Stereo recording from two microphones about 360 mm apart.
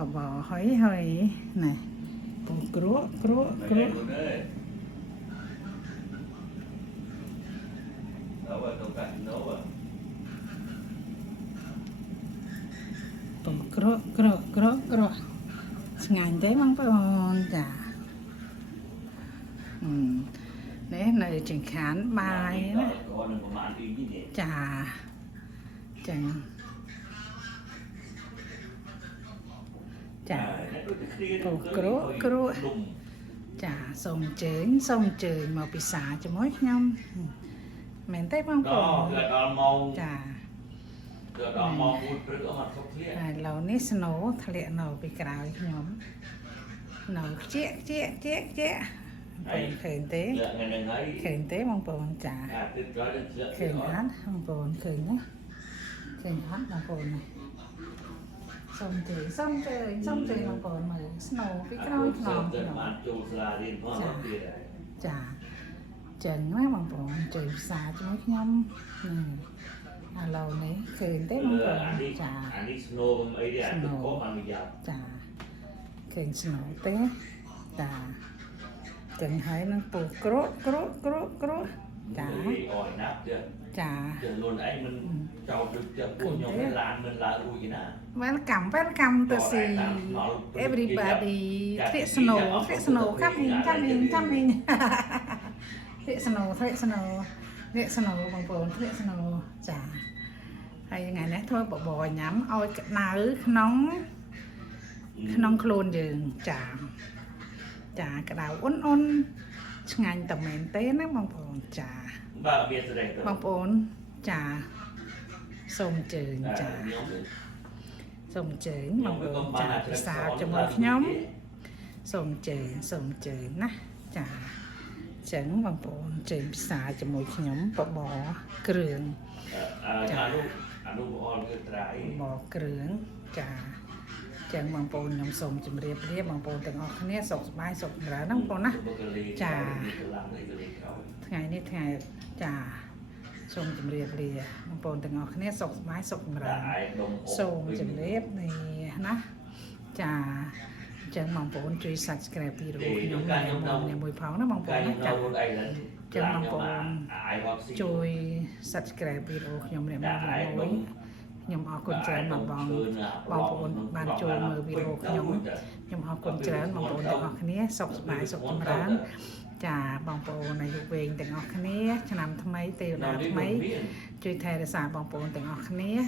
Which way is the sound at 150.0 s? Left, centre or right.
Centre.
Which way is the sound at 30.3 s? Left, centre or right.
Centre.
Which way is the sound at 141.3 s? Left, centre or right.
Centre.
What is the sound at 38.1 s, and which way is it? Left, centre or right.
A woman's voice, centre.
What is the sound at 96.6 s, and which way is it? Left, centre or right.
A woman's voice, centre.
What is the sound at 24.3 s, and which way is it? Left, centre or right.
A woman's voice, centre.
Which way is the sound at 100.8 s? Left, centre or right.
Centre.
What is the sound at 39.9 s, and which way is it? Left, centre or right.
A woman's voice, centre.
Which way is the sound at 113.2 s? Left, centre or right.
Centre.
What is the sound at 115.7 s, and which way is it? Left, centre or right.
Speech, centre.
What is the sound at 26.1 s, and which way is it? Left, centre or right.
A woman's voice, centre.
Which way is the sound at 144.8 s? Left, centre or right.
Centre.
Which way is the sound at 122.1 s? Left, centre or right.
Centre.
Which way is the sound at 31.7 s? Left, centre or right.
Centre.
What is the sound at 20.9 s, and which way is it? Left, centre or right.
Speech, centre.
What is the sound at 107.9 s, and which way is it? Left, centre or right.
A woman's voice, centre.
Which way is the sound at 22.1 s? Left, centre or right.
Centre.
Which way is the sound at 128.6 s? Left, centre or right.
Centre.